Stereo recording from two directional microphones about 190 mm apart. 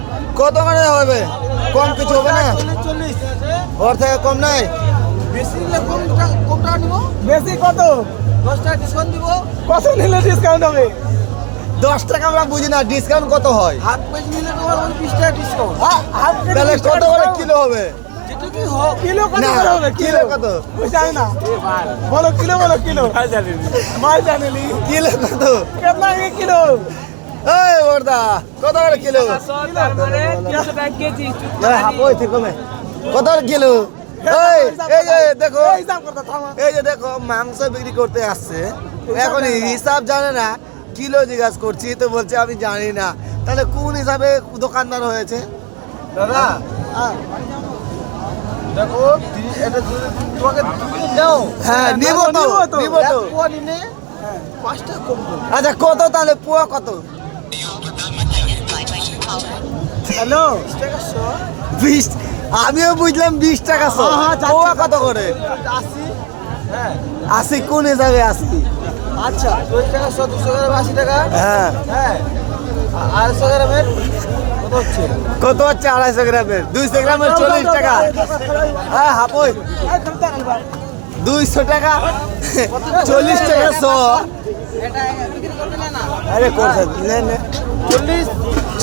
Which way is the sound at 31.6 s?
35° left (ahead or behind).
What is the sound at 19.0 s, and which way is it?
Speech, 30° left (ahead or behind).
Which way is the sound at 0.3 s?
30° left (ahead or behind).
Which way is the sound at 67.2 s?
20° left (ahead or behind).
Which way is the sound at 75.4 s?
15° left (ahead or behind).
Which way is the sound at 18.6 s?
15° left (ahead or behind).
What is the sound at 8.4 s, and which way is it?
A man's voice, centre (ahead or behind).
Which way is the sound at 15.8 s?
25° left (ahead or behind).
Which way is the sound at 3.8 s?
40° left (ahead or behind).